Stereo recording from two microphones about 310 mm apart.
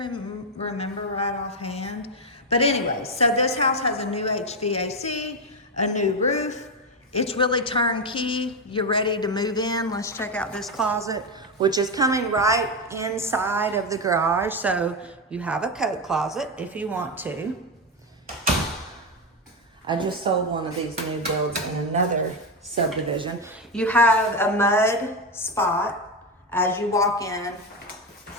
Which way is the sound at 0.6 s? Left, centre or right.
Centre.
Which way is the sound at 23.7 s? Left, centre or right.
Centre.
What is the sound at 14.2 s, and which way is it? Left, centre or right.
A woman's voice, centre.